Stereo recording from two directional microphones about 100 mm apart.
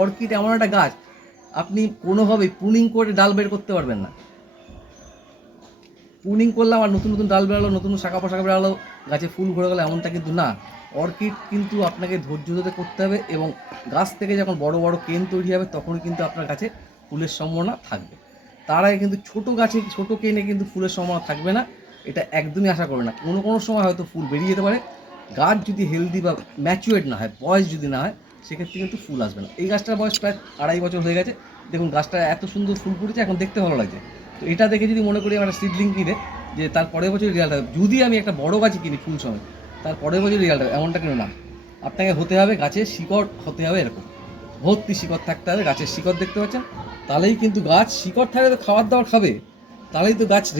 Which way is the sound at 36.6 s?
45° left (ahead or behind).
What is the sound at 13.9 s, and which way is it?
Speech, 40° left (ahead or behind).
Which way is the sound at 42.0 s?
40° left (ahead or behind).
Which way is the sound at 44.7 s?
50° left (ahead or behind).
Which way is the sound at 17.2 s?
45° left (ahead or behind).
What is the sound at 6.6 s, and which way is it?
Speech, 40° left (ahead or behind).